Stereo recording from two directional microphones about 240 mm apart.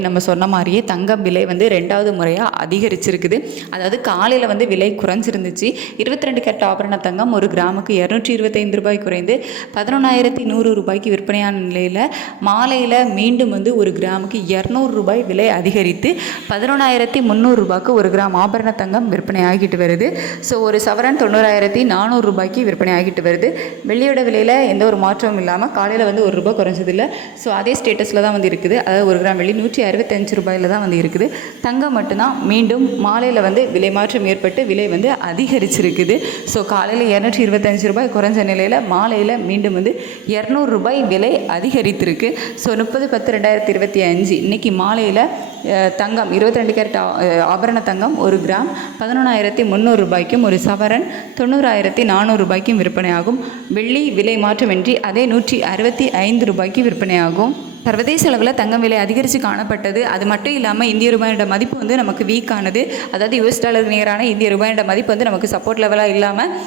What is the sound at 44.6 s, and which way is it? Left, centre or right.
Speech, right.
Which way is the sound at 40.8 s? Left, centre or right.
Right.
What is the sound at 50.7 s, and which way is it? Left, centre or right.
Speech, right.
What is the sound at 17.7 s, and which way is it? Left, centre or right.
Speech, right.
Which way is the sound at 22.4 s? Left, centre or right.
Right.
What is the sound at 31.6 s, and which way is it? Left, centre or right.
A man's voice, right.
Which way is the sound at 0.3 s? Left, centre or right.
Right.